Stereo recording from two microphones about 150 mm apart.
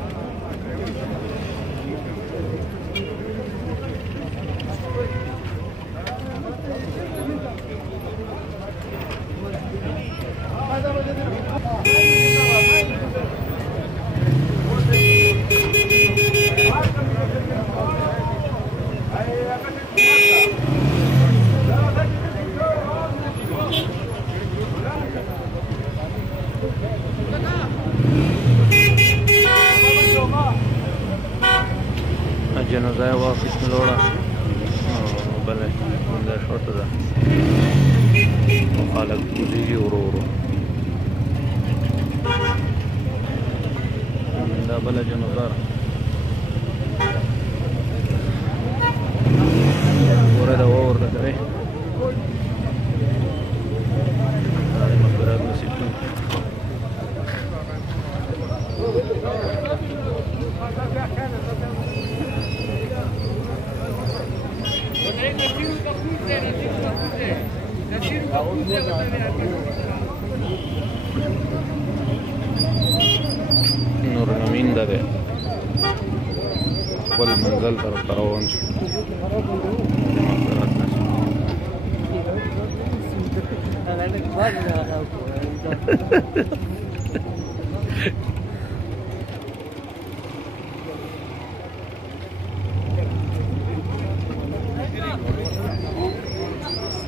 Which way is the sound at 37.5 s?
5° left (ahead or behind).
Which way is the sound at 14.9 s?
10° right (ahead or behind).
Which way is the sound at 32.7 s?
Centre (ahead or behind).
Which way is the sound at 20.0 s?
Centre (ahead or behind).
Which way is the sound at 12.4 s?
10° right (ahead or behind).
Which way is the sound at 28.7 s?
20° left (ahead or behind).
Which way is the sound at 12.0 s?
10° left (ahead or behind).